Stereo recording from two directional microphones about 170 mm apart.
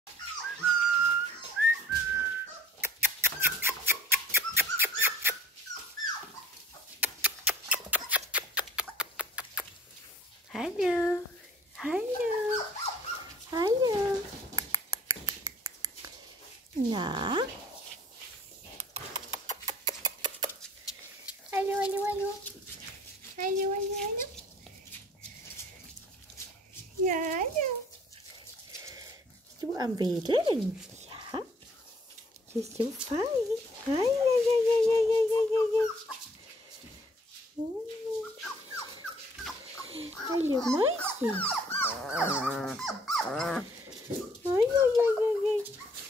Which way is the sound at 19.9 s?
25° right (ahead or behind).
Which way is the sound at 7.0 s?
10° right (ahead or behind).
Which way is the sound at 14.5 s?
20° right (ahead or behind).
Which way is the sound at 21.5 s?
15° right (ahead or behind).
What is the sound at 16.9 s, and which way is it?
Cat, 25° right (ahead or behind).